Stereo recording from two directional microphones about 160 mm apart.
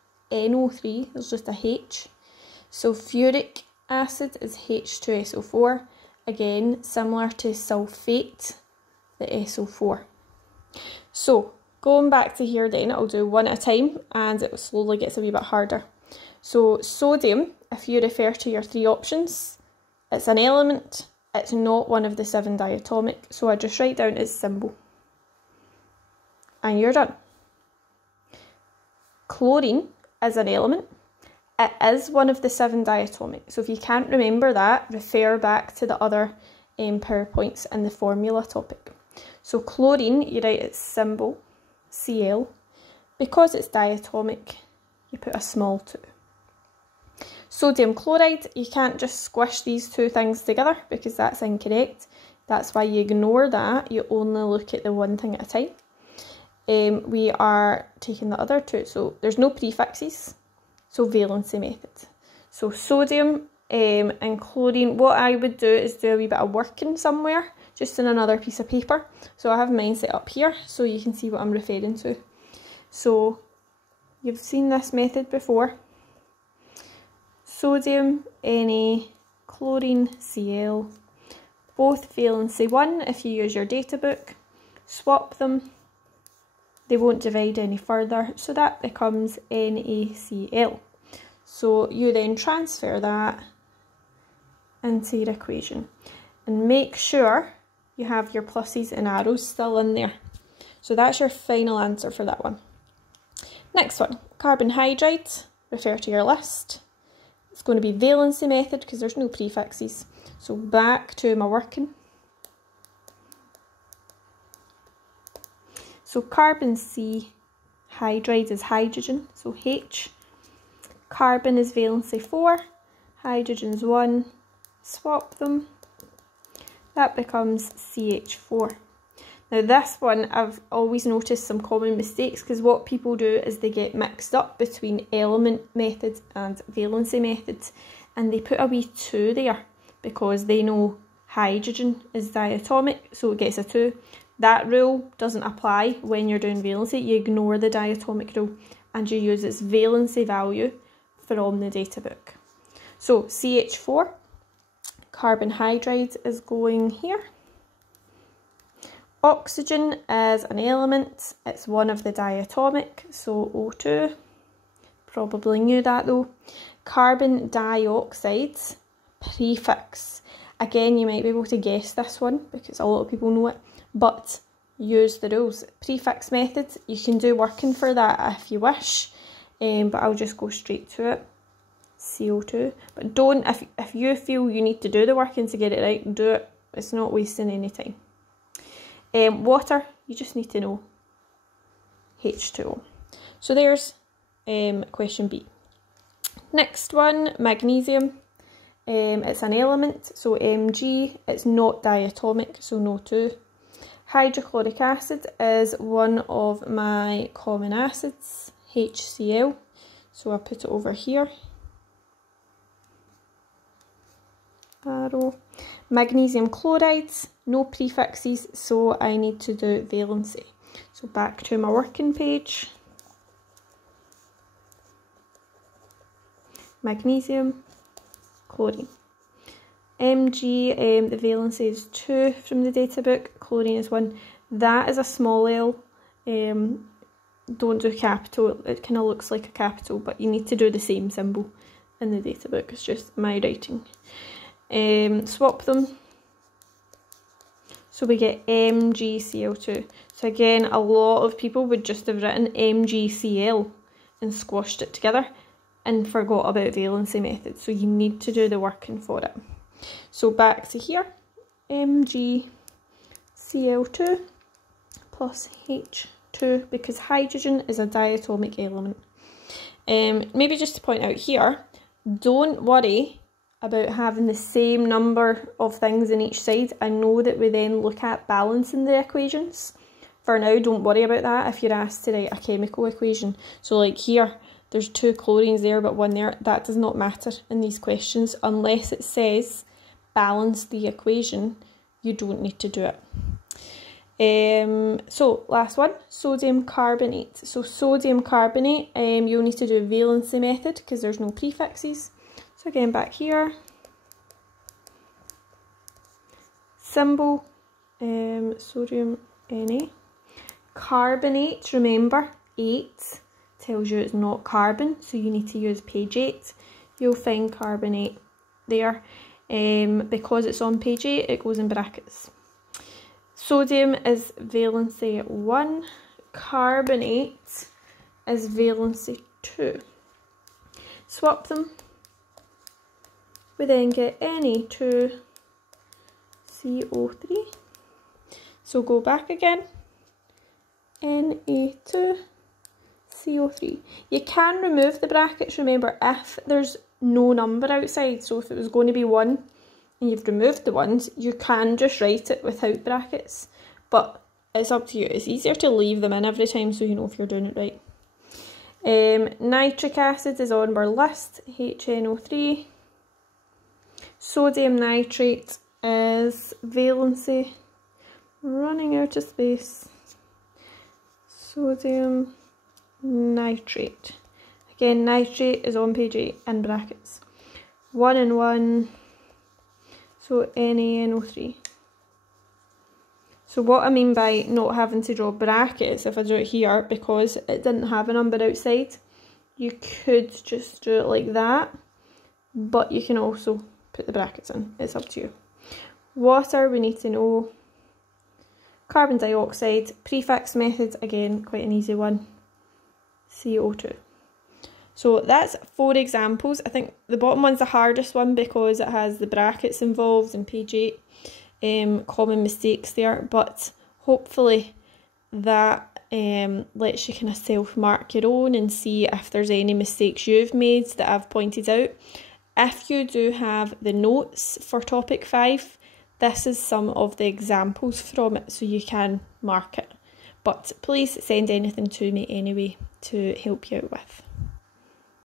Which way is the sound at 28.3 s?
20° left (ahead or behind).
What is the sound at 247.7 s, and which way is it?
Speech, 10° left (ahead or behind).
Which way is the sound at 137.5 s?
15° left (ahead or behind).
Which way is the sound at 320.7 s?
5° left (ahead or behind).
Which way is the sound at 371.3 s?
15° left (ahead or behind).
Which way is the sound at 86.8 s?
15° left (ahead or behind).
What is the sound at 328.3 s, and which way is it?
Speech, 20° left (ahead or behind).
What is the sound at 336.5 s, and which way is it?
Speech, 15° left (ahead or behind).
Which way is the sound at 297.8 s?
25° left (ahead or behind).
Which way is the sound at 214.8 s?
20° left (ahead or behind).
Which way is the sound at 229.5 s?
15° left (ahead or behind).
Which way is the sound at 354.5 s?
30° left (ahead or behind).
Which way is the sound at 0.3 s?
25° left (ahead or behind).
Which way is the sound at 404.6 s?
35° left (ahead or behind).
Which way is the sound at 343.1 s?
25° left (ahead or behind).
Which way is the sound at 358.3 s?
20° left (ahead or behind).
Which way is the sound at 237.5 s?
10° left (ahead or behind).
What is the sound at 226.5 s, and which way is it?
Speech, 15° left (ahead or behind).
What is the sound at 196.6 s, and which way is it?
Speech, 35° left (ahead or behind).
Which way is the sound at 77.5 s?
15° left (ahead or behind).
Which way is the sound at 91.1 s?
20° left (ahead or behind).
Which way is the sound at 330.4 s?
15° left (ahead or behind).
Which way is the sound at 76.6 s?
20° left (ahead or behind).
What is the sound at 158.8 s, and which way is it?
Speech, 20° left (ahead or behind).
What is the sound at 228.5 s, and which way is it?
Speech, 15° left (ahead or behind).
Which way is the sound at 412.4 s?
45° left (ahead or behind).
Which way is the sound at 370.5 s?
20° left (ahead or behind).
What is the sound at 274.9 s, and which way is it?
Speech, 15° left (ahead or behind).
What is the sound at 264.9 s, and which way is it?
Speech, 20° left (ahead or behind).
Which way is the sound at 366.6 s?
15° left (ahead or behind).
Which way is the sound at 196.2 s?
35° left (ahead or behind).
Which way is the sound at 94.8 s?
20° left (ahead or behind).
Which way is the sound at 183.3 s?
15° left (ahead or behind).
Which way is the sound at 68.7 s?
20° left (ahead or behind).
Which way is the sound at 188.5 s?
15° left (ahead or behind).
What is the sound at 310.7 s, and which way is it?
Speech, 15° left (ahead or behind).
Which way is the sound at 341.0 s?
25° left (ahead or behind).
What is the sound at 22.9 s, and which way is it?
Speech, 25° left (ahead or behind).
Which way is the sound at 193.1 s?
30° left (ahead or behind).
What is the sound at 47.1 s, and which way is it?
A woman's voice, 25° left (ahead or behind).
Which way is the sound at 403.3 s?
15° left (ahead or behind).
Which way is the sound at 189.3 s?
15° left (ahead or behind).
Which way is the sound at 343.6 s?
25° left (ahead or behind).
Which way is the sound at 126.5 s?
15° left (ahead or behind).